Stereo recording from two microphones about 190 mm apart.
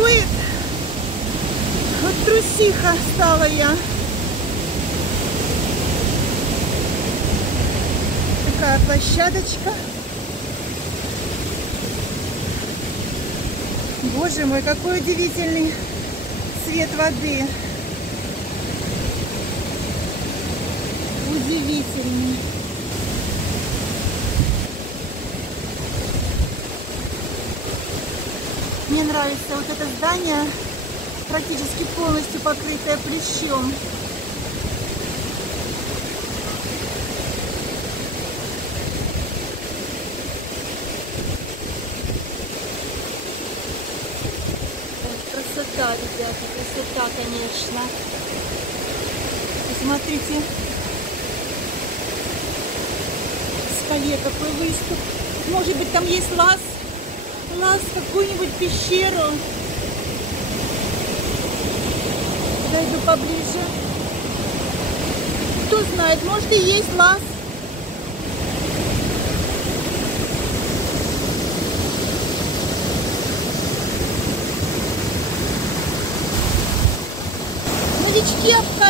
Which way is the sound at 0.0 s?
20° right (ahead or behind).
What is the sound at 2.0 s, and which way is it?
Speech, 25° right (ahead or behind).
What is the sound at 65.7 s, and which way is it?
Speech, 25° right (ahead or behind).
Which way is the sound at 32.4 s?
20° right (ahead or behind).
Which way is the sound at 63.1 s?
25° right (ahead or behind).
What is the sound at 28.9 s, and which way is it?
Speech, 20° right (ahead or behind).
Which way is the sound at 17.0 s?
15° right (ahead or behind).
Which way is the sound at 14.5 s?
15° right (ahead or behind).